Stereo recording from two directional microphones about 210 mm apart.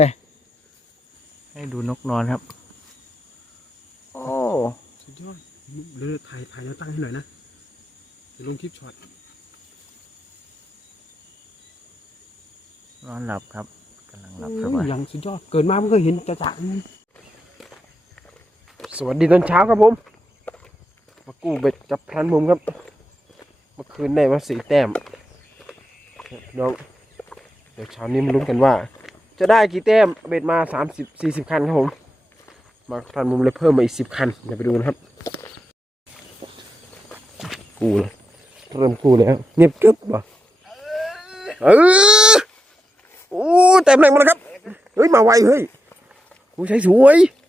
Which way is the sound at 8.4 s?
65° left (ahead or behind).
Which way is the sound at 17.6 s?
Centre (ahead or behind).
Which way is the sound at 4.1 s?
10° left (ahead or behind).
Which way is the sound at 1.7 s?
Centre (ahead or behind).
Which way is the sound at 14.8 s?
30° left (ahead or behind).